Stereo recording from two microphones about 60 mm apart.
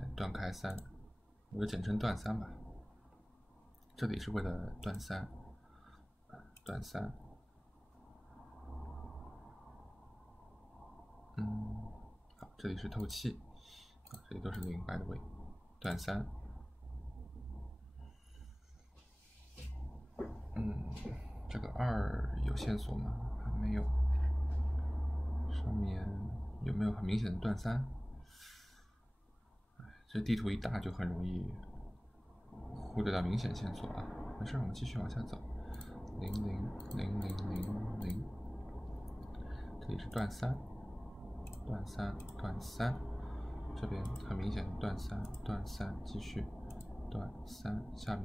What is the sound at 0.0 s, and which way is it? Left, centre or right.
Speech, centre.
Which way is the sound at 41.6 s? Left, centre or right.
Centre.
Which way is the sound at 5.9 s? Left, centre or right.
Centre.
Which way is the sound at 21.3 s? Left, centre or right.
Centre.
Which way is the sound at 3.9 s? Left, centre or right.
Centre.